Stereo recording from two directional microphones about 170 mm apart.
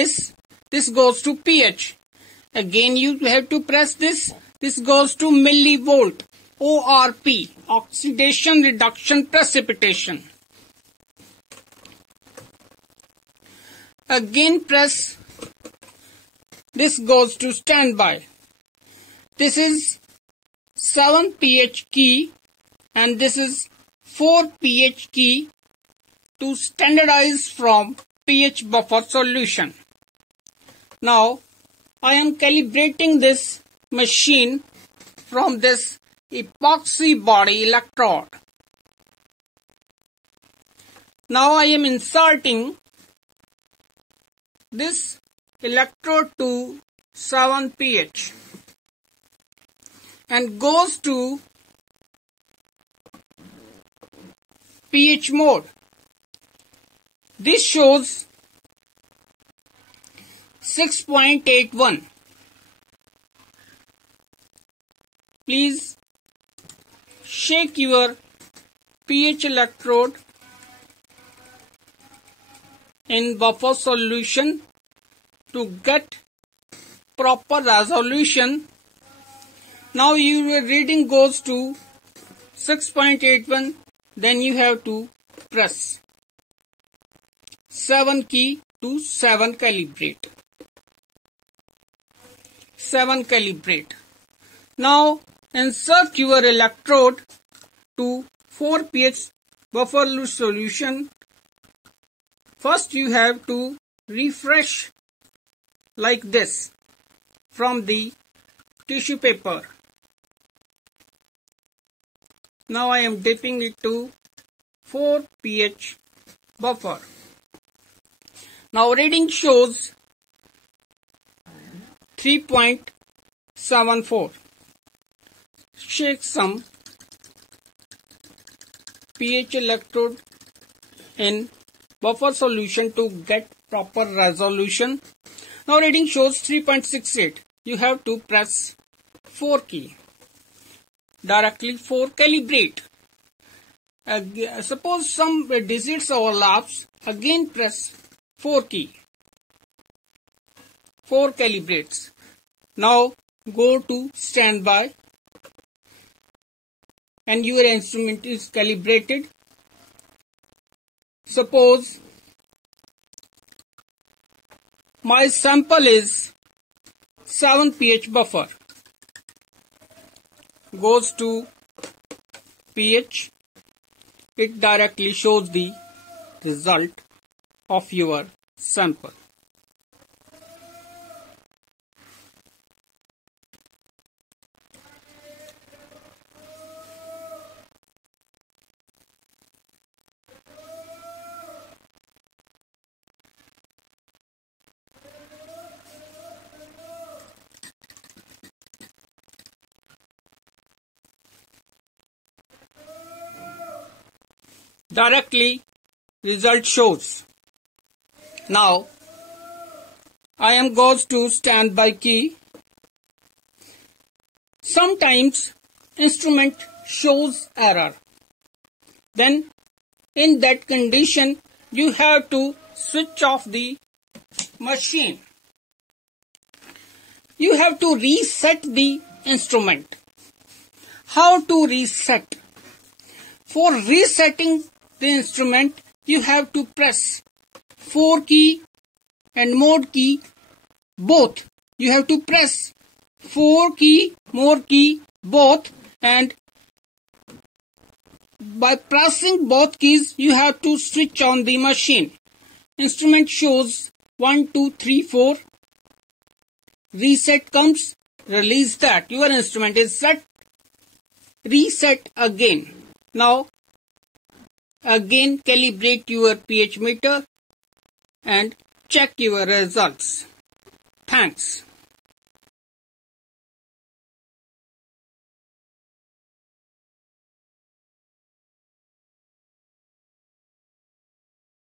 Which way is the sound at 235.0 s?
60° left (ahead or behind).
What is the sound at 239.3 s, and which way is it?
Speech, 55° left (ahead or behind).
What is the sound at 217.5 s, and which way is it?
A woman's voice, 60° left (ahead or behind).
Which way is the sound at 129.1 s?
40° left (ahead or behind).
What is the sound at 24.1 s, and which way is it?
Child singing, 45° left (ahead or behind).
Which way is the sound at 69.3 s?
40° left (ahead or behind).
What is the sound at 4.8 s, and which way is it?
A woman's voice, 40° left (ahead or behind).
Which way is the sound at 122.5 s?
40° left (ahead or behind).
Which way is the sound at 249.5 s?
55° left (ahead or behind).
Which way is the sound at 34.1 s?
Centre (ahead or behind).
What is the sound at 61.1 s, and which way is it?
Speech, 50° left (ahead or behind).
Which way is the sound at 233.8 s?
50° left (ahead or behind).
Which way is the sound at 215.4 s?
40° left (ahead or behind).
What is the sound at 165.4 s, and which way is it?
A man's voice, 40° left (ahead or behind).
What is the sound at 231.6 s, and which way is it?
A woman's voice, 40° left (ahead or behind).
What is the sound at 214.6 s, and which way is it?
A woman's voice, 55° left (ahead or behind).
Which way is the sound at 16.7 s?
45° left (ahead or behind).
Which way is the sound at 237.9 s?
55° left (ahead or behind).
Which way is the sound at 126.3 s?
40° left (ahead or behind).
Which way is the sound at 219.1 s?
50° left (ahead or behind).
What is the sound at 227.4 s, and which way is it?
A woman's voice, 40° left (ahead or behind).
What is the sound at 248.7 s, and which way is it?
Speech, 50° left (ahead or behind).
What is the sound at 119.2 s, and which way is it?
Speech, 35° left (ahead or behind).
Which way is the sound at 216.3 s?
55° left (ahead or behind).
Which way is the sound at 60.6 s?
50° left (ahead or behind).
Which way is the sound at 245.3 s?
55° left (ahead or behind).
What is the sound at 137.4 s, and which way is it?
Speech, 40° left (ahead or behind).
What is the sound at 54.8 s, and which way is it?
Speech, 50° left (ahead or behind).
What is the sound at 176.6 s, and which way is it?
Speech, 45° left (ahead or behind).